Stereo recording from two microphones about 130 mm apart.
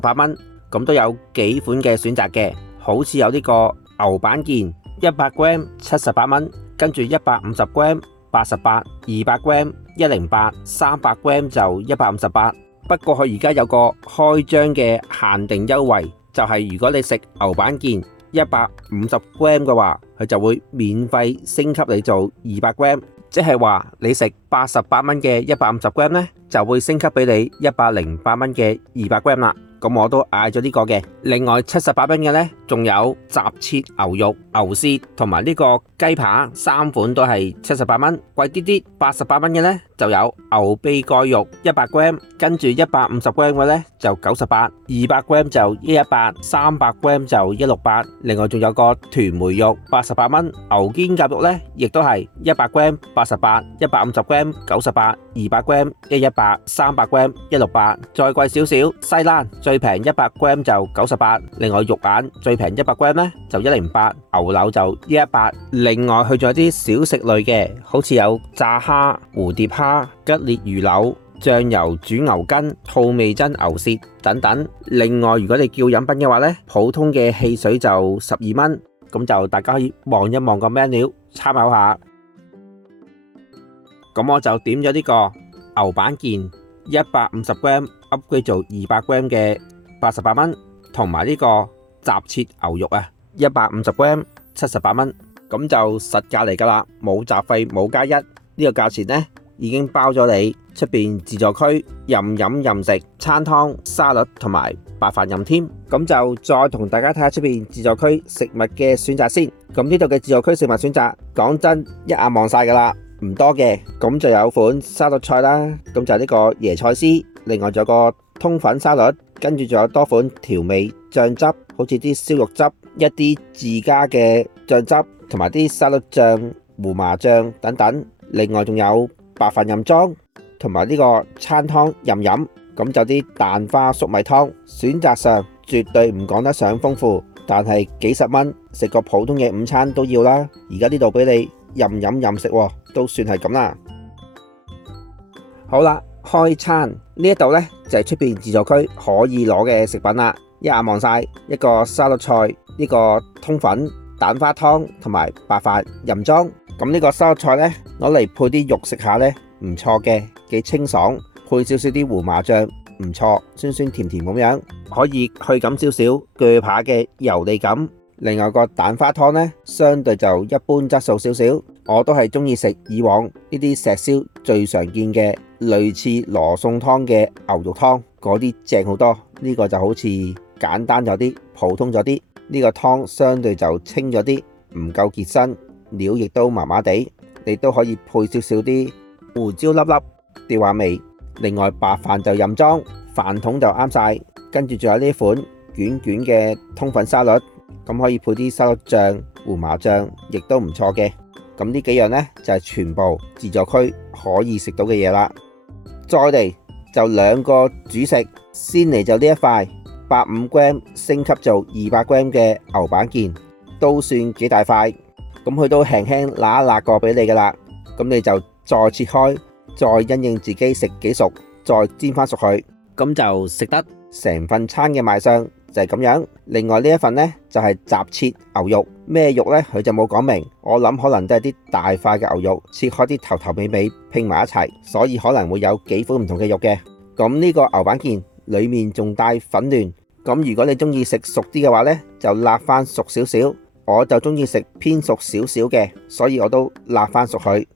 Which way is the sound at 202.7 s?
35° left (ahead or behind).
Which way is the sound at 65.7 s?
35° left (ahead or behind).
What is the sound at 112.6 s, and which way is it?
Speech, 45° left (ahead or behind).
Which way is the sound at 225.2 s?
40° left (ahead or behind).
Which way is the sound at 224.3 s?
45° left (ahead or behind).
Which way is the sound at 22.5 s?
40° left (ahead or behind).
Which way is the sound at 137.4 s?
45° left (ahead or behind).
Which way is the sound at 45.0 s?
45° left (ahead or behind).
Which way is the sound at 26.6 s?
15° left (ahead or behind).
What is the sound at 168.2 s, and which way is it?
Speech, 45° left (ahead or behind).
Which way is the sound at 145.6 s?
35° left (ahead or behind).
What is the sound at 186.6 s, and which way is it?
Speech, 50° left (ahead or behind).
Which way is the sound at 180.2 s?
35° left (ahead or behind).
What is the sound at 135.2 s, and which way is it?
Speech, 45° left (ahead or behind).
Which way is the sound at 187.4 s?
35° left (ahead or behind).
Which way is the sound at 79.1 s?
45° left (ahead or behind).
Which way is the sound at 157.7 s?
40° left (ahead or behind).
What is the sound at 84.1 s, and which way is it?
Speech, 40° left (ahead or behind).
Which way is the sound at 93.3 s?
30° left (ahead or behind).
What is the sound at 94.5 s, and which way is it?
Speech, 45° left (ahead or behind).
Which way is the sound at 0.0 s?
35° left (ahead or behind).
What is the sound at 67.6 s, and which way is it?
Speech, 40° left (ahead or behind).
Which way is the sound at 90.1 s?
45° left (ahead or behind).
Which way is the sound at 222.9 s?
60° left (ahead or behind).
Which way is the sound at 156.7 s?
40° left (ahead or behind).